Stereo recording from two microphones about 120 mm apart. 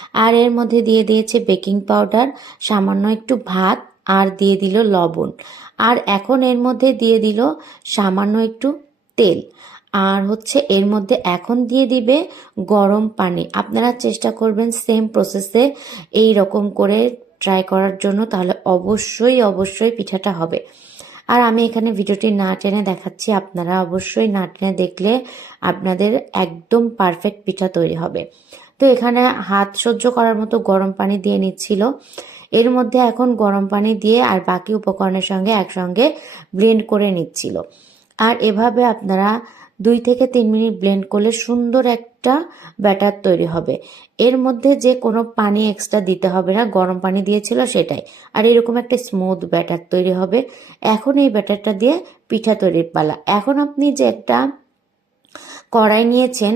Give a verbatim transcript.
আর এর মধ্যে দিয়ে দিয়েছে বেকিং পাউডার, সামান্য একটু ভাত আর দিয়ে দিল লবণ। আর এখন এর মধ্যে দিয়ে দিল সামান্য একটু তেল। আর হচ্ছে এর মধ্যে এখন দিয়ে দিবে গরম পানি। আপনারা চেষ্টা করবেন সেম প্রসেসে এই রকম করে ট্রাই করার জন্য, তাহলে অবশ্যই অবশ্যই পিঠাটা হবে। আর আমি এখানে ভিডিওটি না টেনে দেখাচ্ছি, আপনারা অবশ্যই না টেনে দেখলে আপনাদের একদম পারফেক্ট পিঠা তৈরি হবে। তো এখানে হাত সহ্য করার মতো গরম পানি দিয়ে নিচ্ছিল। এর মধ্যে এখন গরম পানি দিয়ে আর বাকি উপকরণের সঙ্গে একসঙ্গে ব্লেন্ড করে নিচ্ছিল। আর এভাবে আপনারা দুই থেকে তিন মিনিট ব্লেন্ড করলে সুন্দর একটা ব্যাটার তৈরি হবে। এর মধ্যে যে কোনো পানি এক্সট্রা দিতে হবে না, গরম পানি দিয়েছিল সেটাই। আর এরকম একটা স্মুথ ব্যাটার তৈরি হবে। এখন এই ব্যাটারটা দিয়ে পিঠা তৈরির পালা। এখন আপনি যে একটা কড়াই নিয়েছেন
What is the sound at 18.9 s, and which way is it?
A woman's voice, 25° right (ahead or behind).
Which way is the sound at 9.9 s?
30° right (ahead or behind).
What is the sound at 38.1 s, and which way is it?
Speech, 25° right (ahead or behind).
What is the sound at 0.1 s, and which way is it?
Speech, 40° right (ahead or behind).